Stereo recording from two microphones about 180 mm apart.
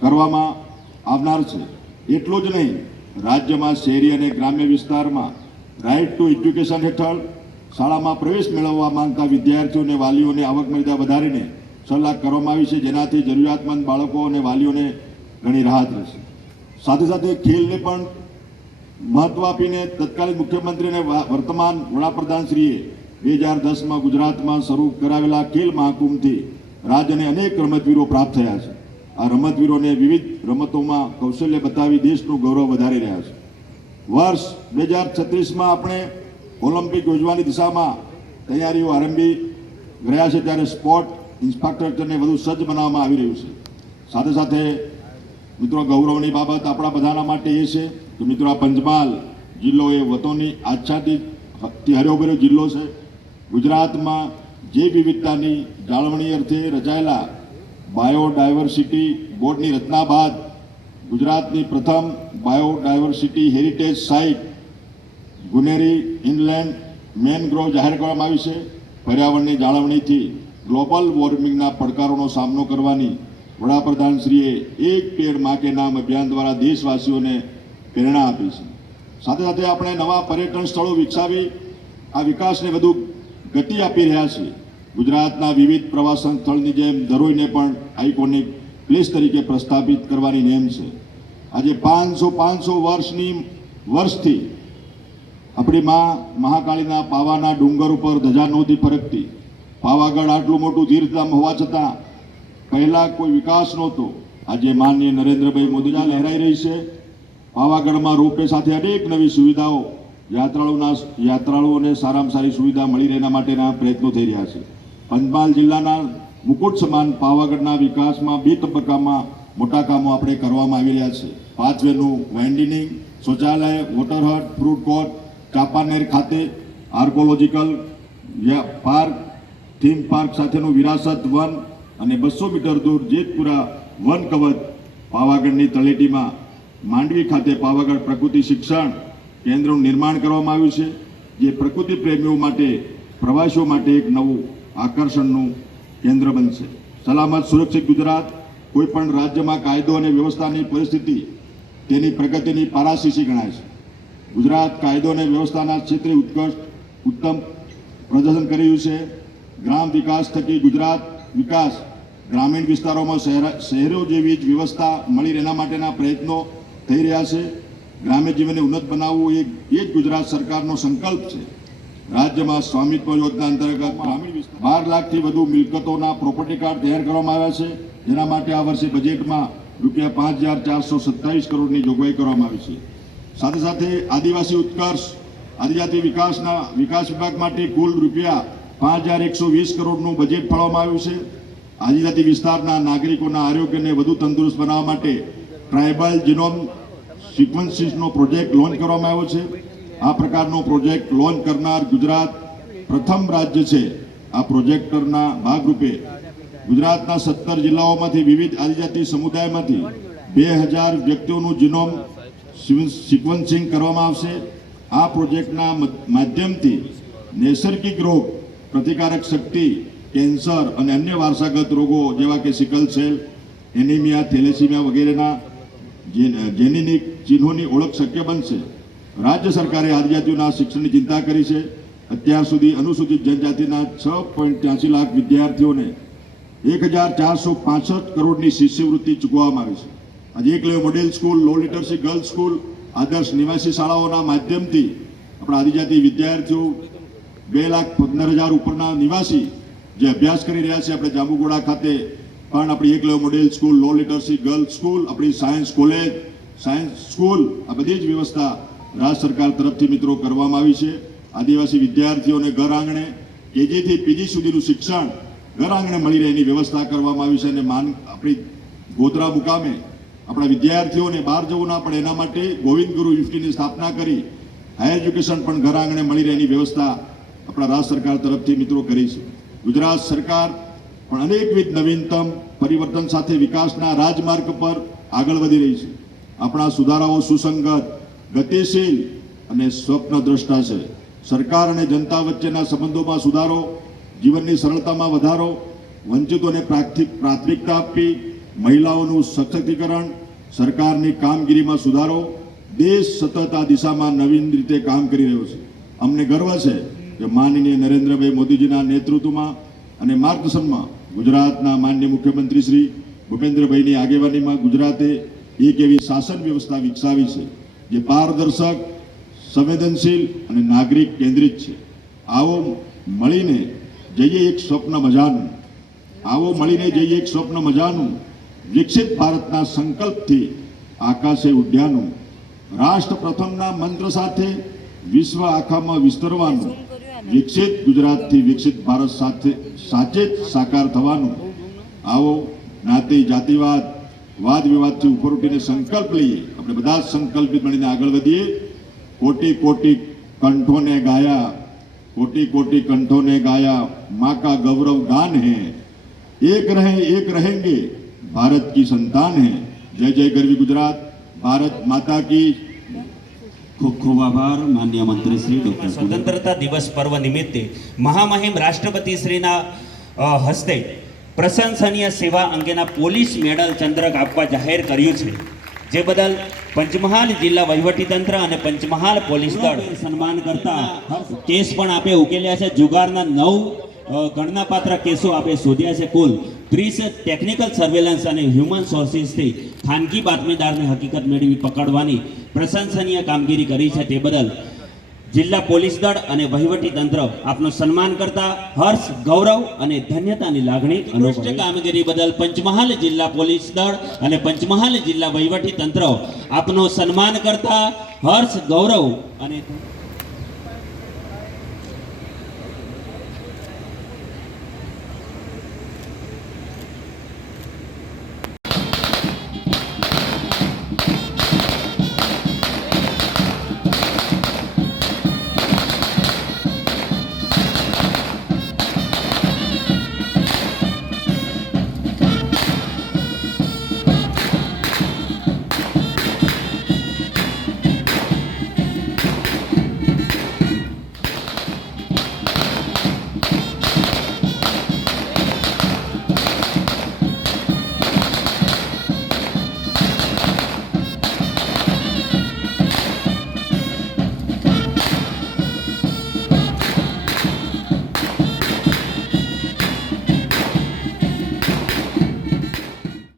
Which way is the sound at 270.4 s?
30° right (ahead or behind).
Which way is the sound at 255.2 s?
25° right (ahead or behind).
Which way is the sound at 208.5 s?
25° right (ahead or behind).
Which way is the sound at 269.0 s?
25° right (ahead or behind).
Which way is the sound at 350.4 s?
25° right (ahead or behind).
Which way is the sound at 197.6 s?
25° right (ahead or behind).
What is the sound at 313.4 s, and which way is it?
A man's voice, 25° right (ahead or behind).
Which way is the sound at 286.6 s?
25° right (ahead or behind).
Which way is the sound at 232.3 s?
25° right (ahead or behind).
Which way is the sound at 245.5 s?
25° right (ahead or behind).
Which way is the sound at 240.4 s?
25° right (ahead or behind).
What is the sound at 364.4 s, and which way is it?
A man's voice, 25° right (ahead or behind).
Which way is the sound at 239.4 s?
5° right (ahead or behind).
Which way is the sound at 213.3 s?
25° right (ahead or behind).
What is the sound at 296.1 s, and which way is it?
A man's voice, 25° right (ahead or behind).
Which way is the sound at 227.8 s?
25° right (ahead or behind).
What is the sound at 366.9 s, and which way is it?
A man's voice, 70° left (ahead or behind).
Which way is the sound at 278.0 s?
25° right (ahead or behind).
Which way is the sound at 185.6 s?
25° right (ahead or behind).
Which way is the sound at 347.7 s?
25° right (ahead or behind).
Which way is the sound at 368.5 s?
45° left (ahead or behind).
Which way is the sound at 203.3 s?
25° right (ahead or behind).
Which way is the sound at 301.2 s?
25° right (ahead or behind).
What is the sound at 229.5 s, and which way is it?
A man's voice, 25° right (ahead or behind).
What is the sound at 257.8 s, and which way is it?
A man's voice, 25° right (ahead or behind).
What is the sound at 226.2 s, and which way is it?
A man's voice, 25° right (ahead or behind).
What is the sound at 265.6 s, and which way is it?
A man's voice, 25° right (ahead or behind).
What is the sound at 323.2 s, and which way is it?
A man's voice, 25° right (ahead or behind).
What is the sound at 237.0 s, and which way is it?
A man's voice, 30° right (ahead or behind).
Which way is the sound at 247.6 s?
25° right (ahead or behind).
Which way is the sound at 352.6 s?
25° right (ahead or behind).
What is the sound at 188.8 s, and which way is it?
A man's voice, 25° right (ahead or behind).